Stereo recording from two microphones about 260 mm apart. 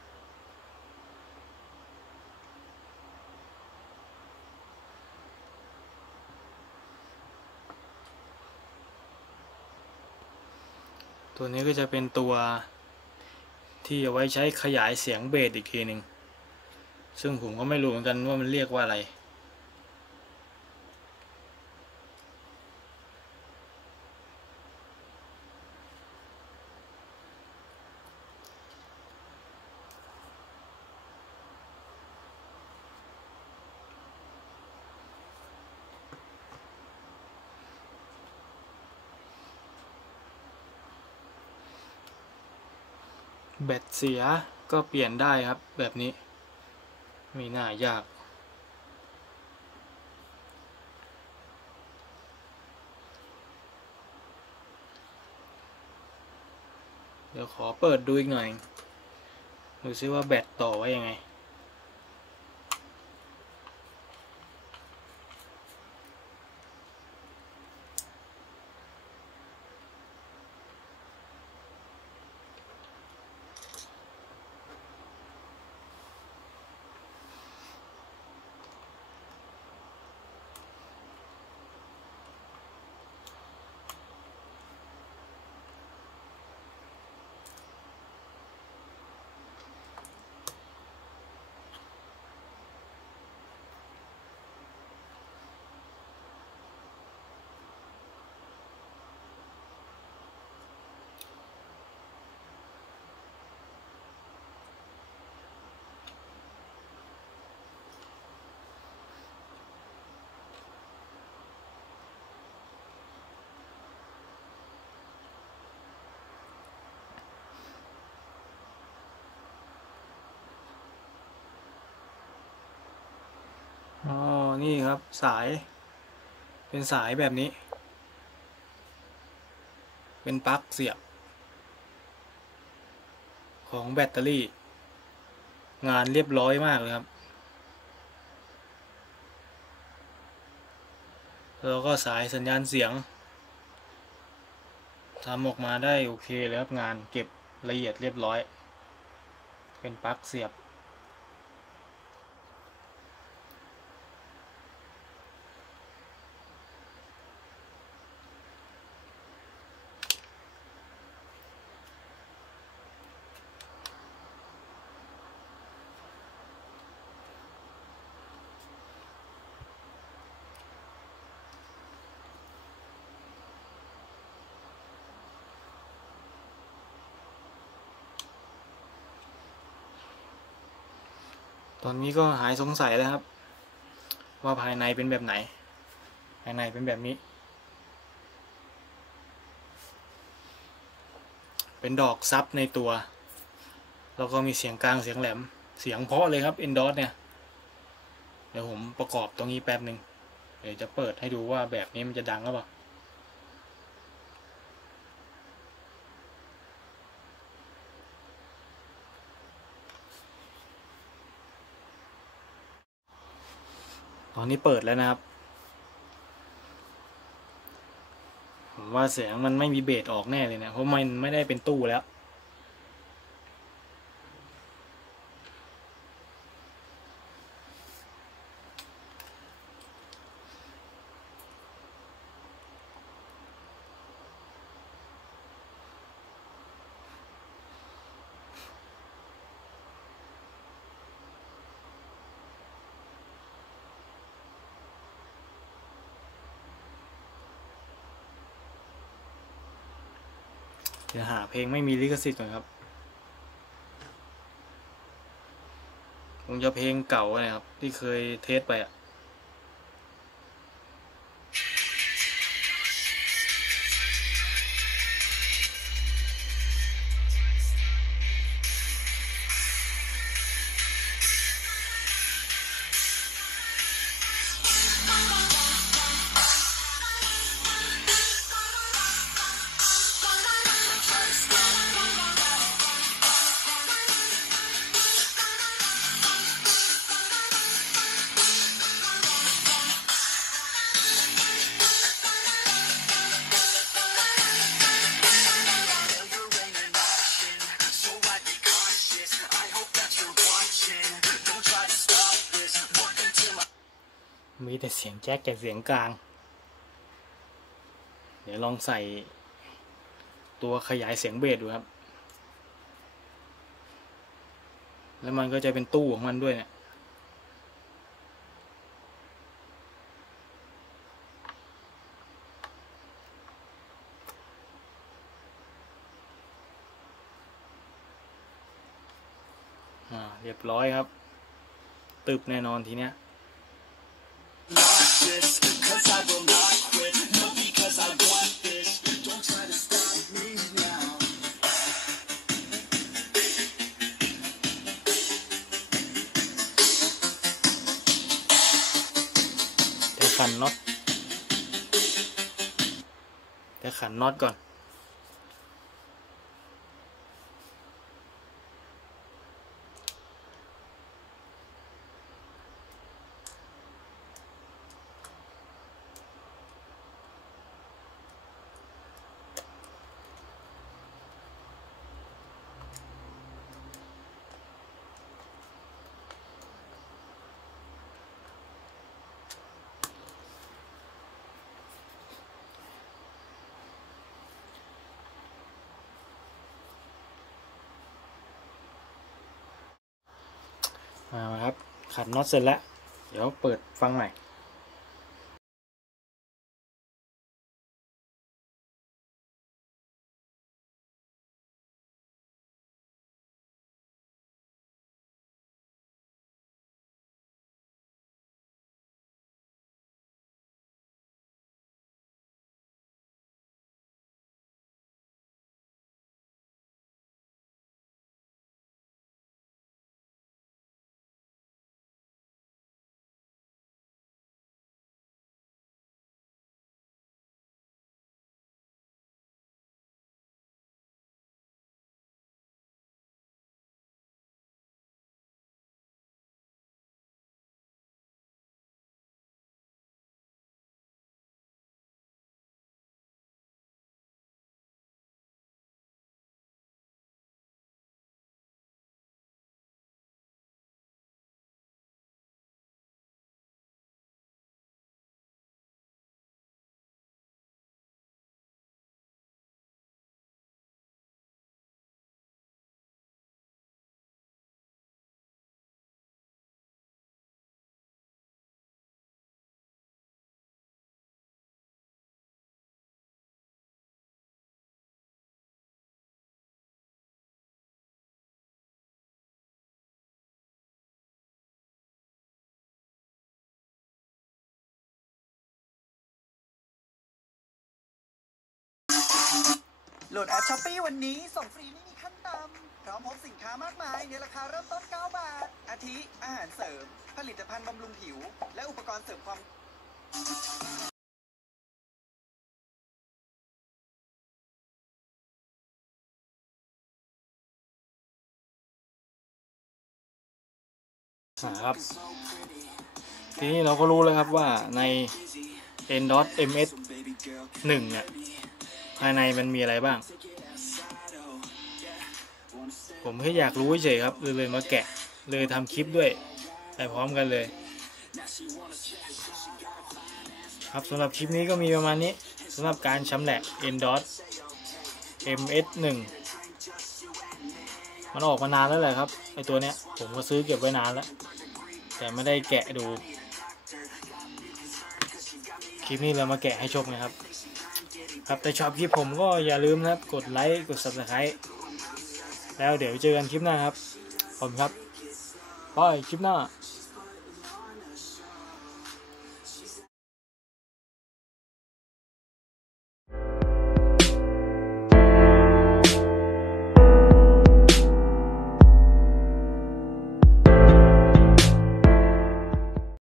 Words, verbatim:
ตัวนี้ก็จะเป็นตัวที่เอาไว้ใช้ขยายเสียงเบสอีกทีหนึ่งซึ่งผมก็ไม่รู้เหมือนกันว่ามันเรียกว่าอะไรแบตเสียก็เปลี่ยนได้ครับแบบนี้ไม่น่ายากเดี๋ยวขอเปิดดูอีกหน่อยดูซิว่าแบตต่อไว้ยังไงอ๋อนี่ครับสายเป็นสายแบบนี้เป็นปลั๊กเสียบของแบตเตอรี่งานเรียบร้อยมากเลยครับแล้วก็สายสัญญาณเสียงทำออกมาได้โอเคเลยครับงานเก็บละเอียดเรียบร้อยเป็นปลั๊กเสียบ ตอนนี้ก็หายสงสัยแล้วครับว่าภายในเป็นแบบไหนภายในเป็นแบบนี้เป็นดอกซับในตัวแล้วก็มีเสียงกลางเสียงแหลมเสียงเพราะเลยครับ Endorse เนี่ยเดี๋ยวผมประกอบตรงนี้แป๊บหนึ่งเดี๋ยวจะเปิดให้ดูว่าแบบนี้มันจะดังหรือเปล่าตอนนี้เปิดแล้วนะครับผมว่าเสียงมันไม่มีเบสออกแน่เลยนะเพราะมันไม่ได้เป็นตู้แล้วเดี๋ยวหาเพลงไม่มีลิขสิทธิ์ก่อนครับผมจะเพลงเก่านะครับที่เคยเทสไปอ่ะมีแต่เสียงแจ็คกับเสียงกลาง เดี๋ยวลองใส่ตัวขยายเสียงเบสดูครับแล้วมันก็จะเป็นตู้ของมันด้วยเนี่ยอ่าเรียบร้อยครับตึบแน่นอนทีเนี้ยขันน็อตจะขันน็อตก่อนมาครับขันน็อตเสร็จแล้วเดี๋ยวเปิดฟังใหม่โหลดแอปช้อปปี้วันนี้ส่งฟรีไม่มีขั้นต่ำพร้อมพบสินค้ามากมายในราคาเริ่มต้นเก้าบาทอาทิอาหารเสริมผลิตภัณฑ์บำรุงผิวและอุปกรณ์เสริมความครับทีนี้เราก็รู้แล้วครับว่าใน เอ็น ดอท เอ็ม เอส หนึ่ง เนี่ยภายในมันมีอะไรบ้างผมแค่อยากรู้เฉยครับเลยเลยมาแกะเลยทำคลิปด้วยไปพร้อมกันเลยครับสำหรับคลิปนี้ก็มีประมาณนี้สำหรับการชำแหละ เอ็น ดอท เอ็ม เอส หนึ่ง มันออกมานานแล้วแหละครับไอตัวเนี้ยผมก็ซื้อเก็บไว้นานแล้วแต่ไม่ได้แกะดูคลิปนี้เรามาแกะให้ชมนะครับครับถ้าชอบคลิปผมก็อย่าลืมนะครับกดไลค์กด ซับสไครบ์ แล้วเดี๋ยวเจอกันคลิปหน้าครับผมครับบายคลิปหน้า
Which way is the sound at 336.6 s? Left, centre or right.
Left.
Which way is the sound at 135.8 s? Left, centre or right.
Centre.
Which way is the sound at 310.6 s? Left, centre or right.
Centre.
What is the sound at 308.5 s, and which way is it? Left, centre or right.
Speech, left.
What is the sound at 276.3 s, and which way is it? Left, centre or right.
Music, centre.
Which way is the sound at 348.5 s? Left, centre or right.
Left.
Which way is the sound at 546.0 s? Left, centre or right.
Left.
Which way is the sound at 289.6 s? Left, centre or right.
Centre.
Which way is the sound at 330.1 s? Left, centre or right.
Centre.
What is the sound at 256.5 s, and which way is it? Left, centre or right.
Speech, centre.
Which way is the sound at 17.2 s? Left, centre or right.
Centre.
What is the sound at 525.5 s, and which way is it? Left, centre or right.
Speech, centre.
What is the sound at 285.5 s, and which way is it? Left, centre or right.
Music, centre.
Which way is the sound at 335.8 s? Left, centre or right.
Centre.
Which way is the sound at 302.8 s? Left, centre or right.
Centre.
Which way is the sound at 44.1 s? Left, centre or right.
Left.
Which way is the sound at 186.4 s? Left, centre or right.
Left.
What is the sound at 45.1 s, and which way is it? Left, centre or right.
Speech, centre.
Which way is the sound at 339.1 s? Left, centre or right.
Centre.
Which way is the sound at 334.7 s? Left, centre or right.
Centre.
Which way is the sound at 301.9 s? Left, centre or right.
Left.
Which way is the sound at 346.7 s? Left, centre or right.
Centre.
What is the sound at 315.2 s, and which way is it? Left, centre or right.
Speech, centre.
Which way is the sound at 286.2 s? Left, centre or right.
Centre.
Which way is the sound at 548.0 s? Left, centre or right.
Left.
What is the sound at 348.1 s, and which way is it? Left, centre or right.
Music, centre.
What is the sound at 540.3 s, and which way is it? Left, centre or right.
Speech, left.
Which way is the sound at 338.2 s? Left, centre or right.
Centre.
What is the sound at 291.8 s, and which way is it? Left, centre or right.
Music, centre.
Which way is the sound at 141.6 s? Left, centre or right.
Centre.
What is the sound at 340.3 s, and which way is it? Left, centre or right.
Music, centre.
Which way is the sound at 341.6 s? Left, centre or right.
Centre.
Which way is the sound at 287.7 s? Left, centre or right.
Centre.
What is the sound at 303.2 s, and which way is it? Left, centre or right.
Music, left.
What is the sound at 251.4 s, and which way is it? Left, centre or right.
Speech, centre.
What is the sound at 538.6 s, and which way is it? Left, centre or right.
Speech, centre.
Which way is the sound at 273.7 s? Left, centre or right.
Centre.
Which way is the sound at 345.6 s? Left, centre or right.
Centre.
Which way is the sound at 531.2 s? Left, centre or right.
Centre.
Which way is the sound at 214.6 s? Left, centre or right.
Left.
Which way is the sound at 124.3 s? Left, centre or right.
Left.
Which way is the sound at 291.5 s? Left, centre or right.
Left.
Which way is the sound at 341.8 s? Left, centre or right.
Centre.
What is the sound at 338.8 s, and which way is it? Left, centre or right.
Music, left.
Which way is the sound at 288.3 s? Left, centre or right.
Centre.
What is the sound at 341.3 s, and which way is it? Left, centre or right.
Music, centre.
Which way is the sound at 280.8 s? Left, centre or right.
Centre.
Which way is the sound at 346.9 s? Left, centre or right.
Centre.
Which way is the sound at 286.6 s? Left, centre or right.
Centre.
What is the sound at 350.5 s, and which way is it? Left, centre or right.
Music, centre.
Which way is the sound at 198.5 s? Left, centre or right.
Centre.